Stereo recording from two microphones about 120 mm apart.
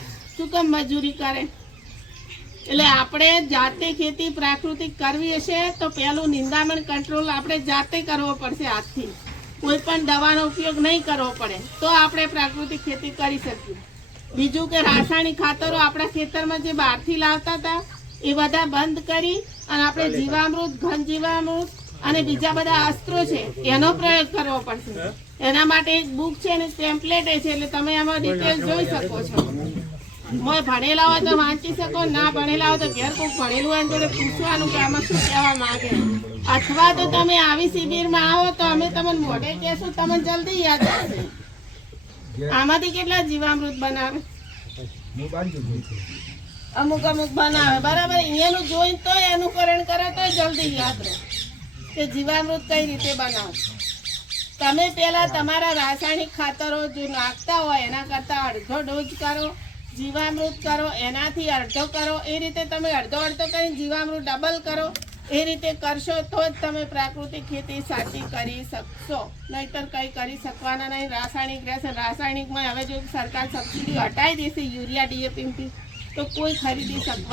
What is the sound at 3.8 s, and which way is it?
A woman's voice, 50° left (ahead or behind).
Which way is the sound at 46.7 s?
20° left (ahead or behind).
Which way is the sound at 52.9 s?
10° right (ahead or behind).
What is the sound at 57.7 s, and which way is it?
Speech, 5° left (ahead or behind).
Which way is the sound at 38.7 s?
5° left (ahead or behind).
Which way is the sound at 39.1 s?
20° left (ahead or behind).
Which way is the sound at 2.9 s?
5° left (ahead or behind).